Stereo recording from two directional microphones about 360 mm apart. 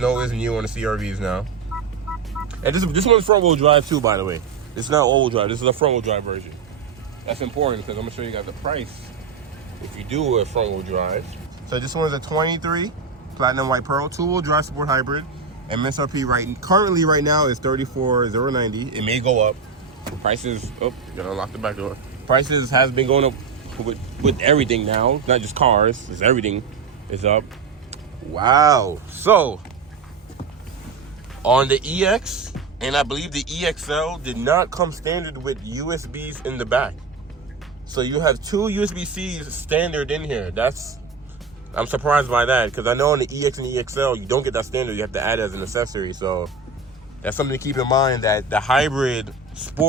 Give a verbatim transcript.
No, isn't you on the C R Vs now. And this, this one's front wheel drive too, by the way. It's not all wheel drive. This is a front wheel drive version. That's important because I'm gonna show you guys the price if you do a front wheel drive. So this one's a twenty-three Platinum White Pearl two wheel drive sport hybrid. M S R P right currently right now is thirty-four thousand ninety. It may go up. Prices, oh, you gotta unlock the back door. Prices has been going up with, with everything now, not just cars. It's everything is up. Wow. So on the E X, and I believe the E X L did not come standard with U S Bs in the back. So you have two U S B Cs standard in here. That's, I'm surprised by that because I know on the E X and E X L, you don't get that standard. You have to add it as an accessory. So that's something to keep in mind, that the hybrid sport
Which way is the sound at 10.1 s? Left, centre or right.
Centre.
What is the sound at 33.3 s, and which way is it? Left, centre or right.
Speech, centre.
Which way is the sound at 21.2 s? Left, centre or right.
Centre.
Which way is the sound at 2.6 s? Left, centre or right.
Centre.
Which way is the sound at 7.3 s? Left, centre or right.
Centre.